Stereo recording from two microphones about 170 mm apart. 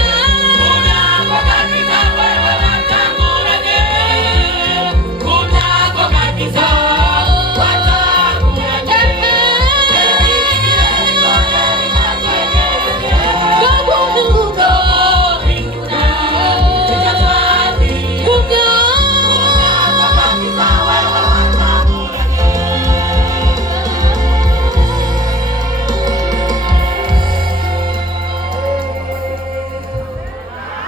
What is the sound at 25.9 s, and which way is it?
Music, 20° right (ahead or behind).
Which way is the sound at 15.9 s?
30° right (ahead or behind).